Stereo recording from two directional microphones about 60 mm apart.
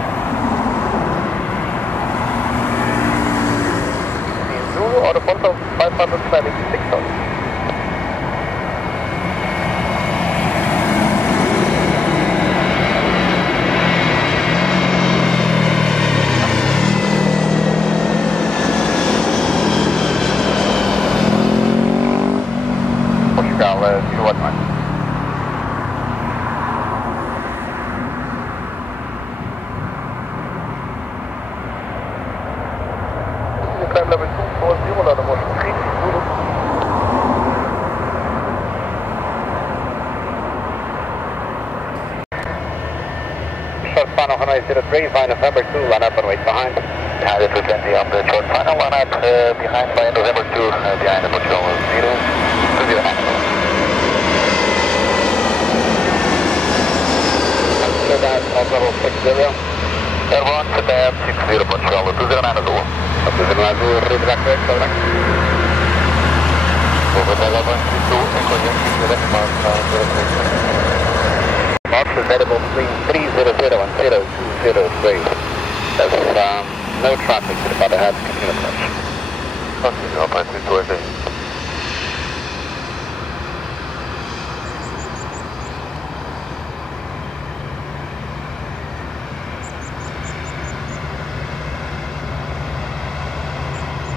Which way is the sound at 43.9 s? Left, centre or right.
Centre.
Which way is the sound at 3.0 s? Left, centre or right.
Left.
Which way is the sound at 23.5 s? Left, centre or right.
Centre.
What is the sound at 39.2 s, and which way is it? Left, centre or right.
Vehicle, right.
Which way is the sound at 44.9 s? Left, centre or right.
Centre.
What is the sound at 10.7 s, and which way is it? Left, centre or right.
Vehicle, left.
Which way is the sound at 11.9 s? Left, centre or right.
Left.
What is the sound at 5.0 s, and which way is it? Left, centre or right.
Vehicle, centre.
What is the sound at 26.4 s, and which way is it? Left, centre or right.
Vehicle, right.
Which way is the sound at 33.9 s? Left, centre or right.
Centre.